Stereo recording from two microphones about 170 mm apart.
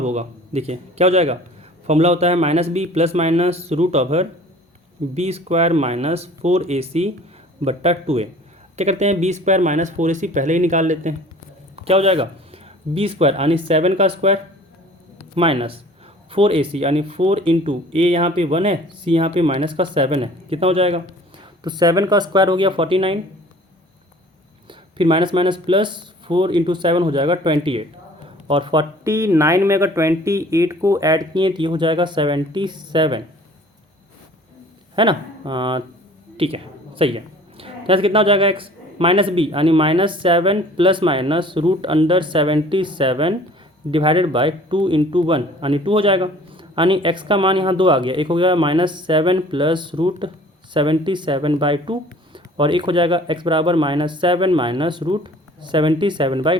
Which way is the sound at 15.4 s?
30° right (ahead or behind).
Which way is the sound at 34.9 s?
30° right (ahead or behind).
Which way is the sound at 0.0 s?
40° right (ahead or behind).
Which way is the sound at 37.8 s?
30° right (ahead or behind).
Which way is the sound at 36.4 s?
35° right (ahead or behind).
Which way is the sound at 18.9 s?
30° right (ahead or behind).